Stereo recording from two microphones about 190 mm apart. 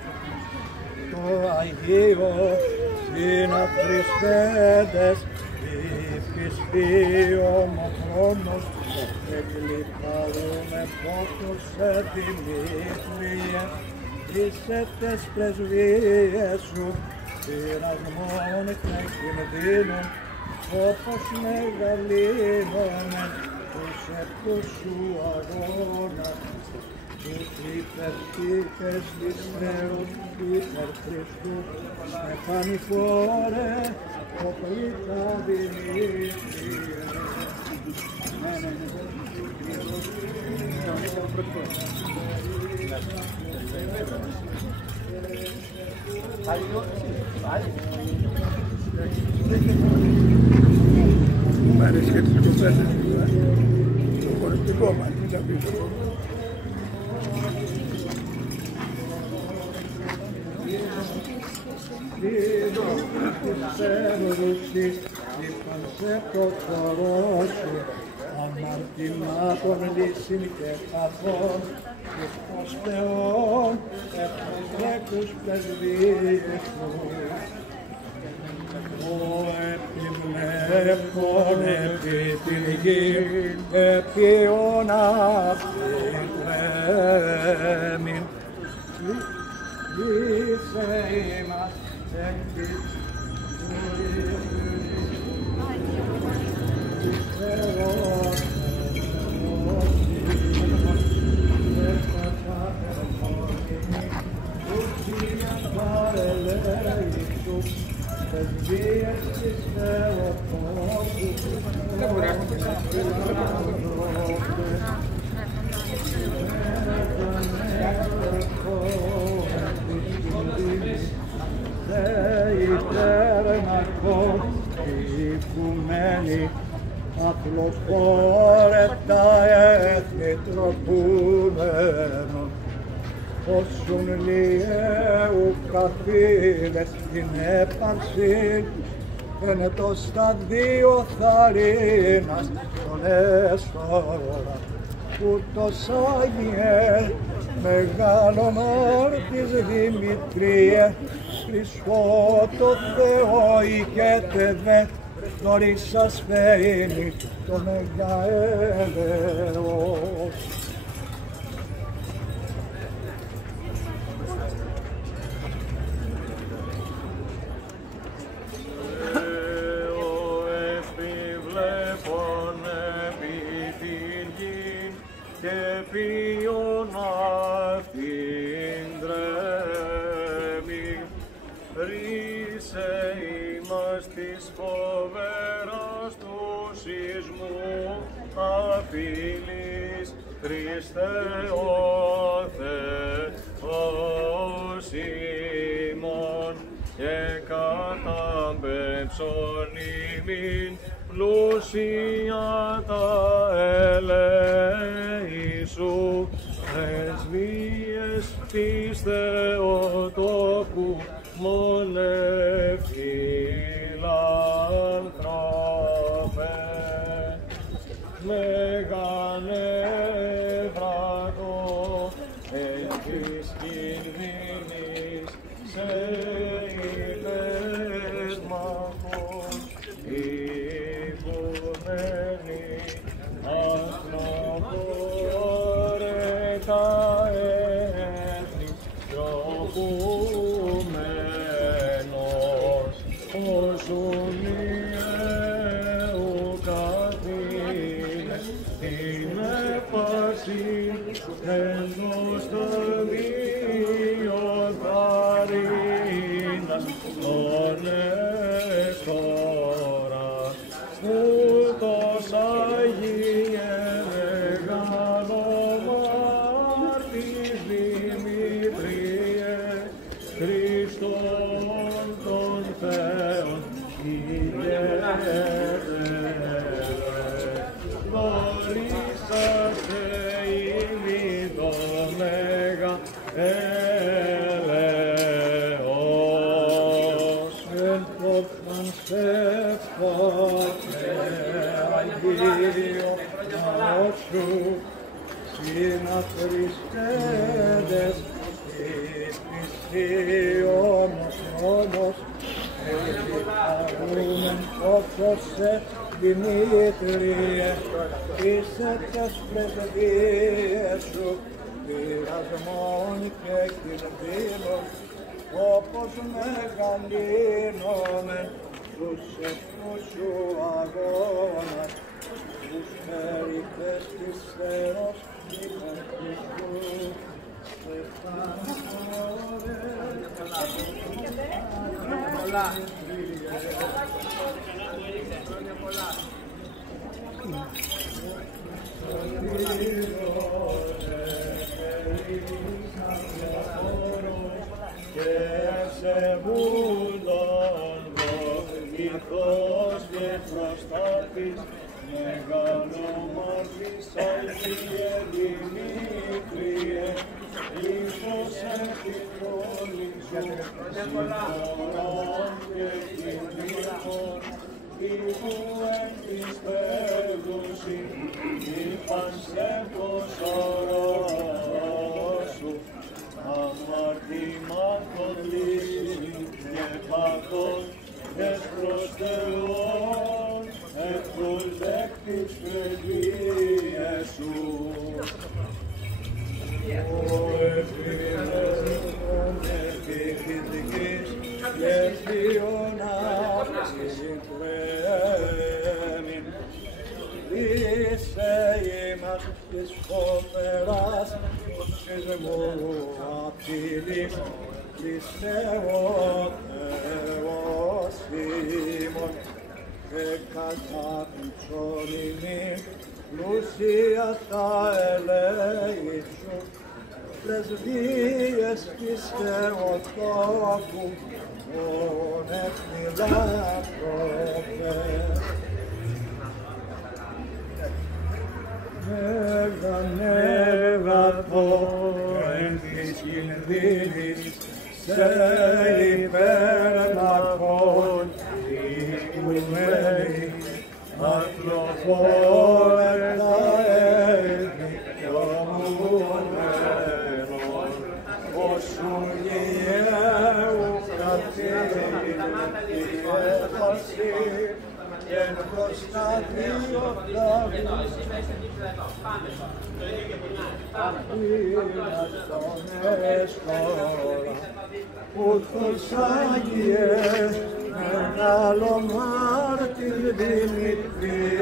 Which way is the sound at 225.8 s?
25° left (ahead or behind).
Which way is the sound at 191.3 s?
Centre (ahead or behind).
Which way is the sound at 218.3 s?
25° left (ahead or behind).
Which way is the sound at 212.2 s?
20° left (ahead or behind).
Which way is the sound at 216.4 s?
25° left (ahead or behind).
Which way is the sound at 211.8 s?
20° left (ahead or behind).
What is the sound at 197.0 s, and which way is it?
Mantra, 5° left (ahead or behind).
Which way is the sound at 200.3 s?
Centre (ahead or behind).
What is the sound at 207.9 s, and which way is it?
Male singing, 15° left (ahead or behind).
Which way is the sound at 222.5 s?
25° left (ahead or behind).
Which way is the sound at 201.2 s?
5° left (ahead or behind).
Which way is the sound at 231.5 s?
40° left (ahead or behind).